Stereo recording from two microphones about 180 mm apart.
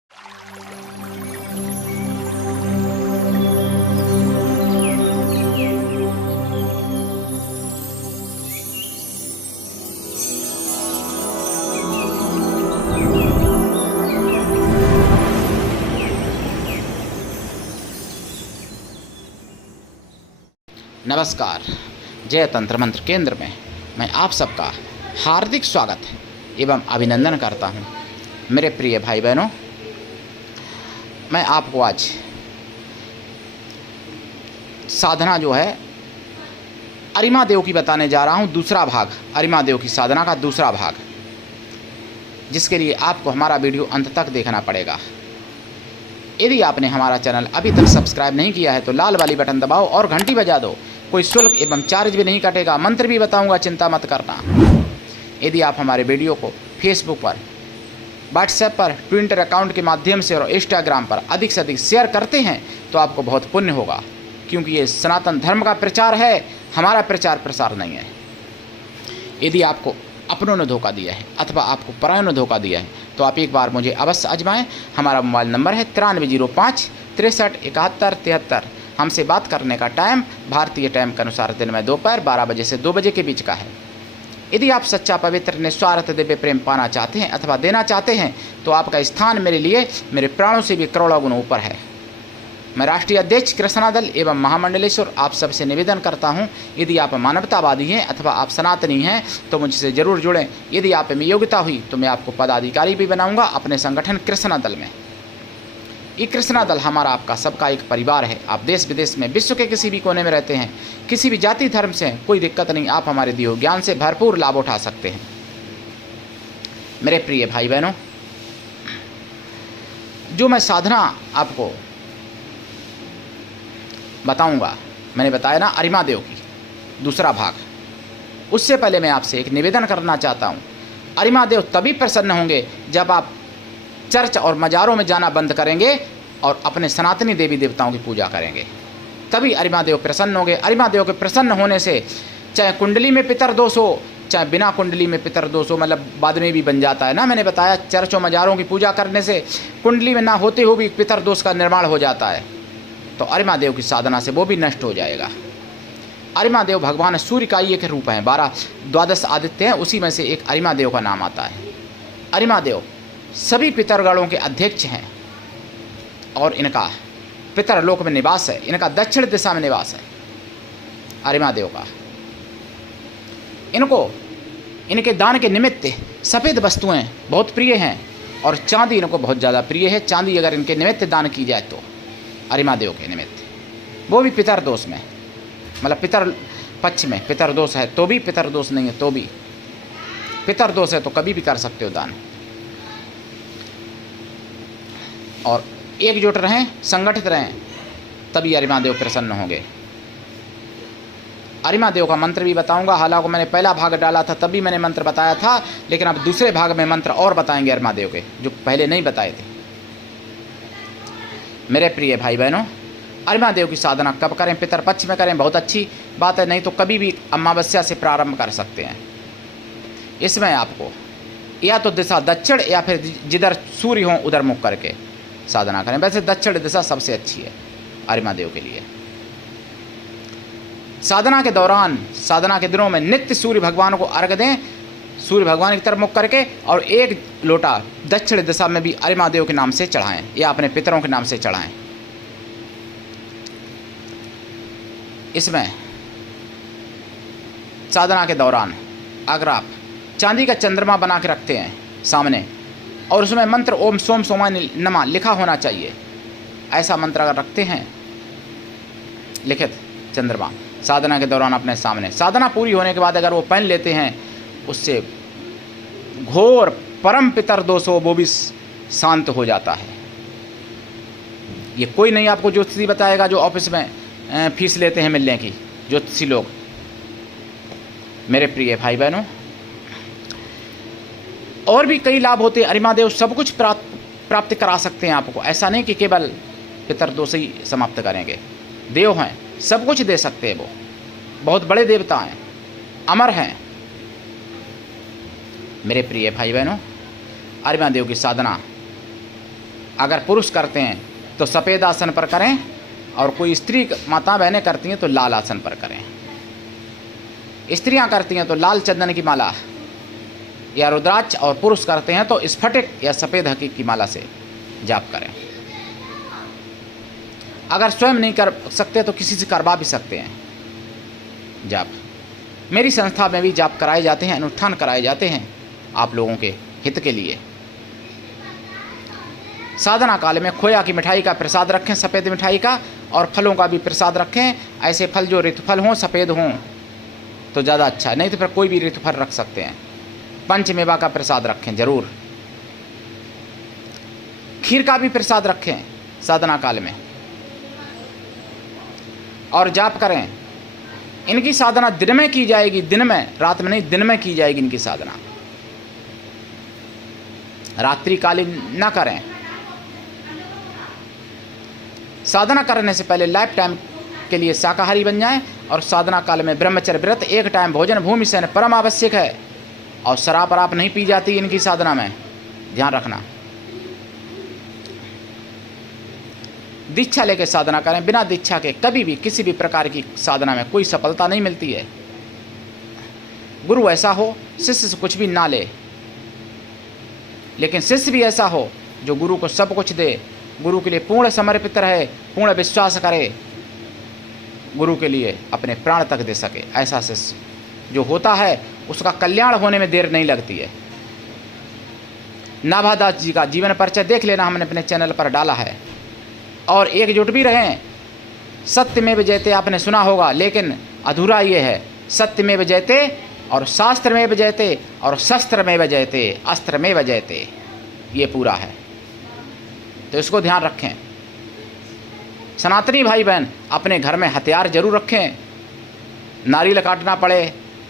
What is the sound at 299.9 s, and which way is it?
Speech, 15° left (ahead or behind).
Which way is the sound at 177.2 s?
15° left (ahead or behind).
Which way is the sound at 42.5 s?
15° left (ahead or behind).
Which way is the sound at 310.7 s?
15° left (ahead or behind).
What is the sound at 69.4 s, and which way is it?
Speech, 30° left (ahead or behind).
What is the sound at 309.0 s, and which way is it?
Speech, 15° left (ahead or behind).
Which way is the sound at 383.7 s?
10° left (ahead or behind).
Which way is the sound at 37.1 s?
20° left (ahead or behind).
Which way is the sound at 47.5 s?
20° left (ahead or behind).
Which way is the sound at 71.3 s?
30° left (ahead or behind).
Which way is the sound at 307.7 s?
15° left (ahead or behind).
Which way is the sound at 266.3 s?
10° left (ahead or behind).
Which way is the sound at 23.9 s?
30° left (ahead or behind).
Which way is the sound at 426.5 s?
15° left (ahead or behind).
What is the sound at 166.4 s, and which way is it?
Speech, 20° left (ahead or behind).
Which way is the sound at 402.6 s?
15° left (ahead or behind).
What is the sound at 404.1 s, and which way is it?
A man's voice, 15° left (ahead or behind).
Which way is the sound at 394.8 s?
15° left (ahead or behind).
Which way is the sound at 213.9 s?
15° left (ahead or behind).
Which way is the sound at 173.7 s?
15° left (ahead or behind).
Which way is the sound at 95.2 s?
15° left (ahead or behind).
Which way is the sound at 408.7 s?
15° left (ahead or behind).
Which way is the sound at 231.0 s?
15° left (ahead or behind).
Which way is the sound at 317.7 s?
15° left (ahead or behind).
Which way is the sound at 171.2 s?
20° left (ahead or behind).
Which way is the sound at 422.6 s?
10° left (ahead or behind).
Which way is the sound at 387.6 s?
15° left (ahead or behind).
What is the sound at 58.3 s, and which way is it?
Speech, 20° left (ahead or behind).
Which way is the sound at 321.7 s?
15° left (ahead or behind).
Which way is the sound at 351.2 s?
15° left (ahead or behind).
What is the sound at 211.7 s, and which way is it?
Speech, 15° left (ahead or behind).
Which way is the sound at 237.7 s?
15° left (ahead or behind).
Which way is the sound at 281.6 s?
10° left (ahead or behind).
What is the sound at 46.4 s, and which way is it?
A man's voice, 20° left (ahead or behind).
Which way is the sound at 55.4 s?
15° left (ahead or behind).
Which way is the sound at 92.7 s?
20° left (ahead or behind).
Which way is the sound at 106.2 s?
15° left (ahead or behind).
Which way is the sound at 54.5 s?
Centre (ahead or behind).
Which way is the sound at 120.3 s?
15° left (ahead or behind).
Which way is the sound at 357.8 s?
15° left (ahead or behind).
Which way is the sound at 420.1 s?
10° left (ahead or behind).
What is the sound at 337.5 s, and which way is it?
A woman's voice, 15° left (ahead or behind).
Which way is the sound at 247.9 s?
15° left (ahead or behind).